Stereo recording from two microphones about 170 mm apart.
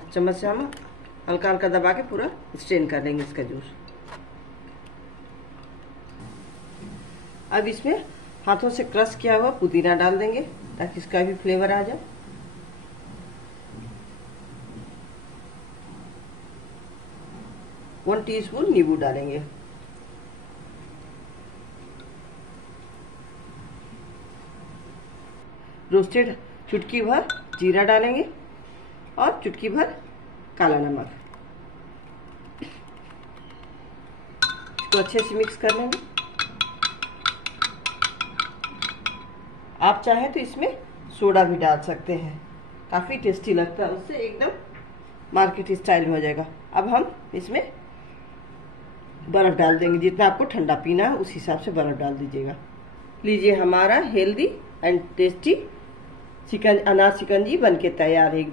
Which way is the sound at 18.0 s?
65° left (ahead or behind).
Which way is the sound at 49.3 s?
50° left (ahead or behind).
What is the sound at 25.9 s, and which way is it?
Speech, 50° left (ahead or behind).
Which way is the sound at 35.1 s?
55° left (ahead or behind).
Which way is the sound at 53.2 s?
55° left (ahead or behind).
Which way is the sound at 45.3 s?
50° left (ahead or behind).